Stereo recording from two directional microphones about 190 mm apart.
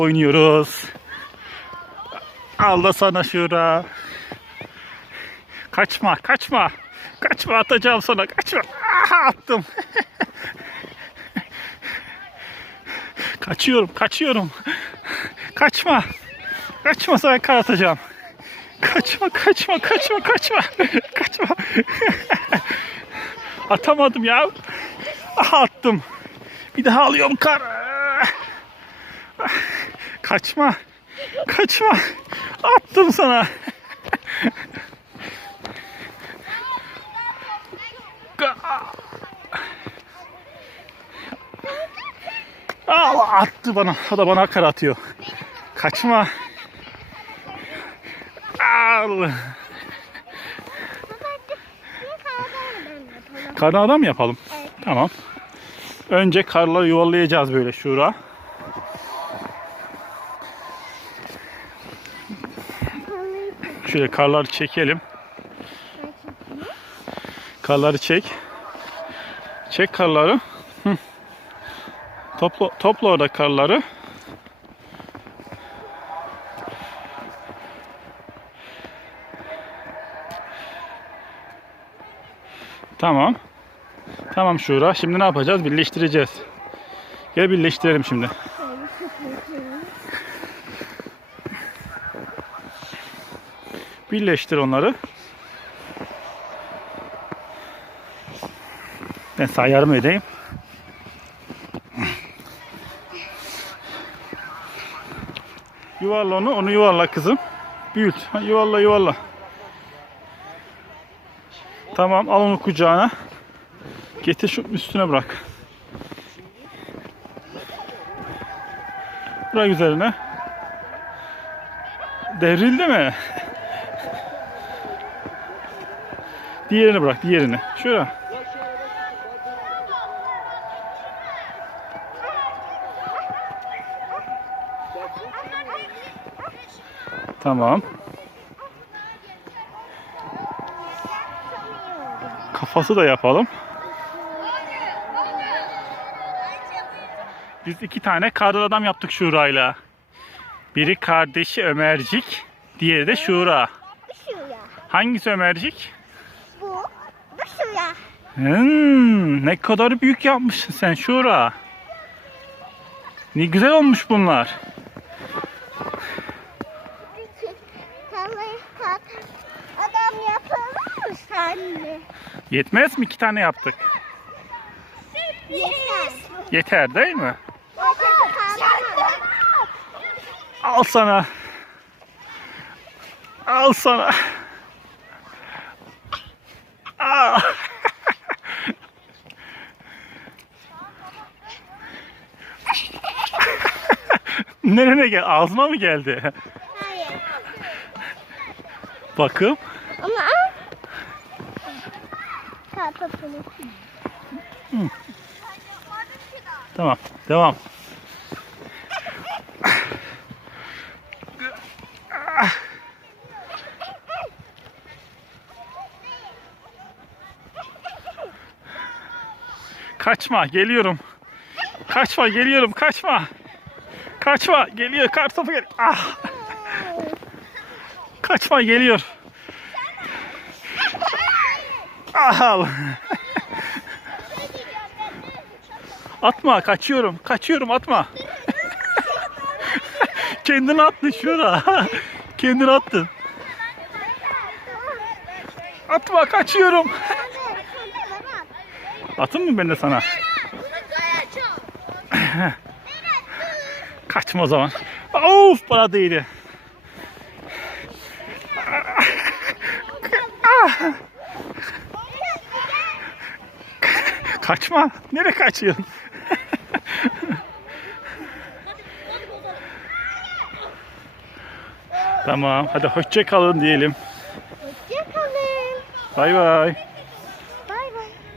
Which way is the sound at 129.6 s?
70° right (ahead or behind).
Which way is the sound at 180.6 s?
20° right (ahead or behind).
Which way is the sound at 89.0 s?
15° right (ahead or behind).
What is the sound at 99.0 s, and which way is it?
Speech, 5° right (ahead or behind).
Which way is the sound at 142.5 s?
5° right (ahead or behind).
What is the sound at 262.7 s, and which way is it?
Children playing, 70° right (ahead or behind).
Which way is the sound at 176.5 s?
5° right (ahead or behind).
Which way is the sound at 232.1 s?
20° right (ahead or behind).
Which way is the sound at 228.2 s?
10° right (ahead or behind).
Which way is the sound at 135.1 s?
70° right (ahead or behind).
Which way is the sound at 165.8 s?
10° right (ahead or behind).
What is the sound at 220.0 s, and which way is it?
Speech, 5° right (ahead or behind).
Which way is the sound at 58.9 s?
20° right (ahead or behind).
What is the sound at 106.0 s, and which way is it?
A man's voice, 10° right (ahead or behind).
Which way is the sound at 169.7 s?
40° right (ahead or behind).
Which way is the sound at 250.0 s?
60° right (ahead or behind).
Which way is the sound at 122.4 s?
5° right (ahead or behind).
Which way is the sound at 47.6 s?
10° right (ahead or behind).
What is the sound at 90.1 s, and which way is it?
Vehicle, 15° right (ahead or behind).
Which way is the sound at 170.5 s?
15° right (ahead or behind).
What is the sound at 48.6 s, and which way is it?
Wail, centre (ahead or behind).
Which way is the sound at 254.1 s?
10° right (ahead or behind).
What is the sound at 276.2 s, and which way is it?
Speech, 10° right (ahead or behind).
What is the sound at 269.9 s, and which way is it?
Splash, 70° right (ahead or behind).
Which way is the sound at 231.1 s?
50° right (ahead or behind).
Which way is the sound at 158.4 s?
5° right (ahead or behind).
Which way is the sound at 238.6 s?
50° right (ahead or behind).